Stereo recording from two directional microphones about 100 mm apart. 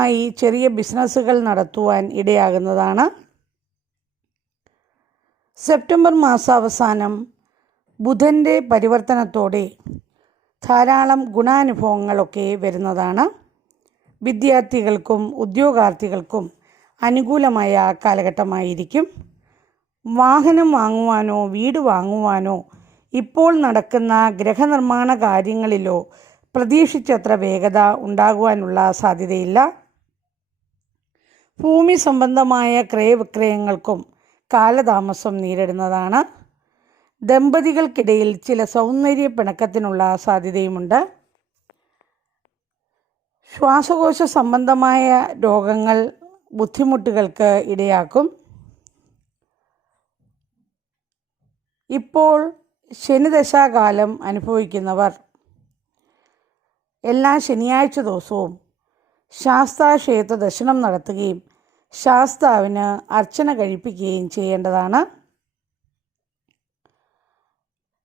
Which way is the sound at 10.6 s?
35° right (ahead or behind).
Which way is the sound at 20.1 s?
30° right (ahead or behind).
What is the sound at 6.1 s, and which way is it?
A woman's voice, 35° right (ahead or behind).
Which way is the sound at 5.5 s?
40° right (ahead or behind).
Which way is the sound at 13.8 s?
50° right (ahead or behind).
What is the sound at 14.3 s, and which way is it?
A woman's voice, 40° right (ahead or behind).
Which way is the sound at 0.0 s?
30° right (ahead or behind).